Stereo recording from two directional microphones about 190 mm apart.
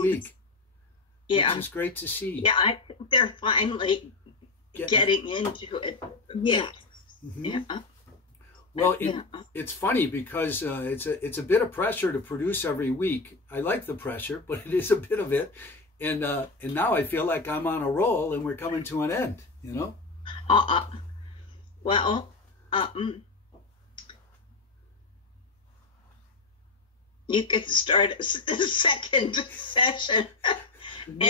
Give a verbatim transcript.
week. Yeah. Which is great to see. Yeah, I think they're finally Get getting it. into it. Yeah. Mm-hmm. Yeah. Well, it, yeah. it's funny because uh, it's a it's a bit of pressure to produce every week. I like the pressure, but it is a bit of it, and uh, and now I feel like I'm on a roll, and we're coming to an end. You know. Uh, well, um, you can start a second session.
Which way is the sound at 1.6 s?
10° left (ahead or behind).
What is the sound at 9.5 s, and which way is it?
Speech, 10° left (ahead or behind).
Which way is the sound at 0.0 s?
10° left (ahead or behind).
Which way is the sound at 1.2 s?
25° left (ahead or behind).